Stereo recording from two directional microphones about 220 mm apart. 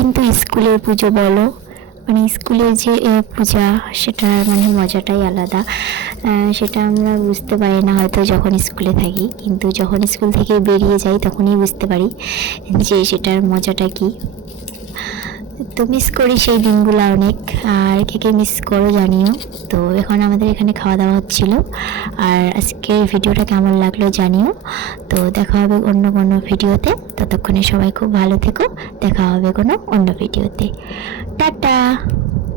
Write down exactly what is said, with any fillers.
কিন্তু স্কুলের পুজো বলো, মানে স্কুলের যে পূজা সেটার মানে মজাটাই আলাদা। সেটা আমরা বুঝতে পারি না হয়তো যখন স্কুলে থাকি, কিন্তু যখন স্কুল থেকে বেরিয়ে যাই তখনই বুঝতে পারি যে সেটার মজাটা কী। তো মিস করি সেই দিনগুলো অনেক, আর কে কে মিস করো জানিও। তো এখন আমাদের এখানে খাওয়া দাওয়া হচ্ছিলো, আর আজকের ভিডিওটা কেমন লাগলো জানিও। তো দেখা হবে অন্য কোনো ভিডিওতে, ততক্ষণে সবাই খুব ভালো থেকো, দেখা হবে কোনো অন্য ভিডিওতে। টাটা।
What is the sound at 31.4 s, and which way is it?
Speech, 45° right (ahead or behind).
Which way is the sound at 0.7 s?
50° right (ahead or behind).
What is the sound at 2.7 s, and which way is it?
A woman's voice, 55° right (ahead or behind).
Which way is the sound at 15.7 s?
50° right (ahead or behind).